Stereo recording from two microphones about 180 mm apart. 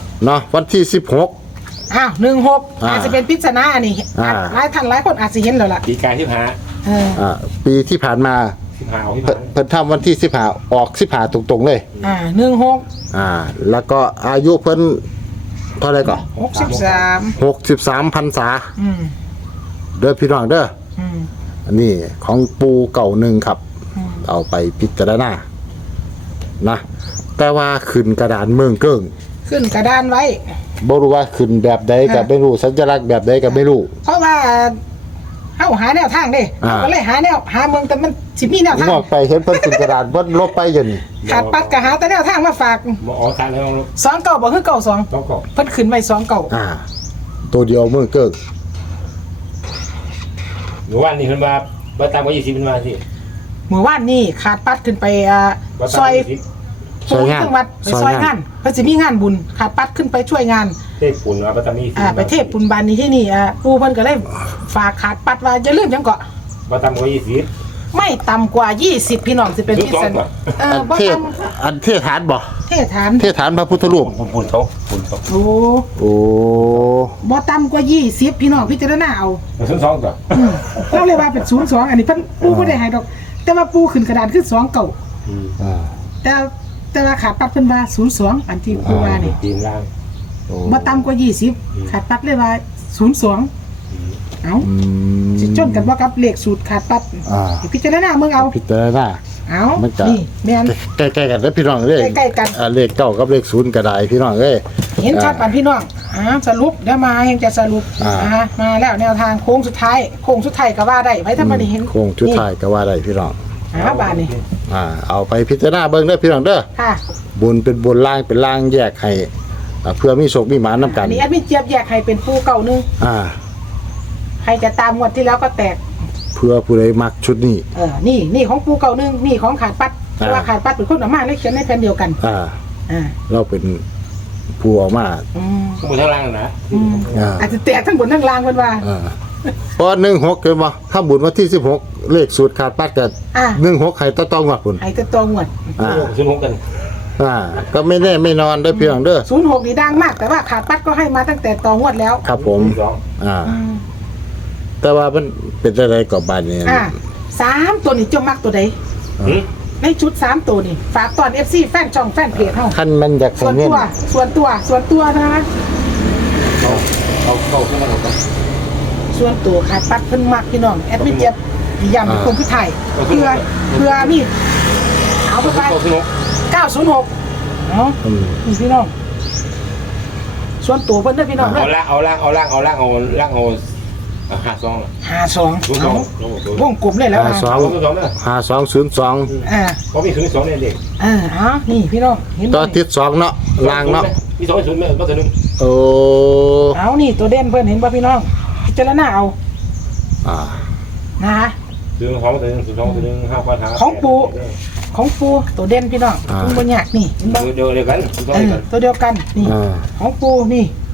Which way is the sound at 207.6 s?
40° right (ahead or behind).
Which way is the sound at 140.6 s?
15° right (ahead or behind).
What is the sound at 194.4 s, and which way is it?
Speech, 45° right (ahead or behind).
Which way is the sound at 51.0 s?
50° right (ahead or behind).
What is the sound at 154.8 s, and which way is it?
Speech, 10° right (ahead or behind).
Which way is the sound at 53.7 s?
Centre (ahead or behind).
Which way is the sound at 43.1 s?
50° right (ahead or behind).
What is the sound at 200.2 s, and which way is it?
Speech, 5° right (ahead or behind).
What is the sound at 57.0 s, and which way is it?
A woman's voice, centre (ahead or behind).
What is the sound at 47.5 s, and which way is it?
Speech, 30° left (ahead or behind).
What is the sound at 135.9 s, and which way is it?
Speech, 45° right (ahead or behind).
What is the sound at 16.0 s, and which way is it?
Speech, centre (ahead or behind).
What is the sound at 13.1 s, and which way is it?
Speech, 10° left (ahead or behind).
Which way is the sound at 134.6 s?
10° left (ahead or behind).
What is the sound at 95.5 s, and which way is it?
Speech, 55° left (ahead or behind).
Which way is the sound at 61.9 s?
Centre (ahead or behind).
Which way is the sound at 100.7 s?
Centre (ahead or behind).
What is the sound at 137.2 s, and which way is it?
Speech, 15° right (ahead or behind).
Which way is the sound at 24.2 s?
15° left (ahead or behind).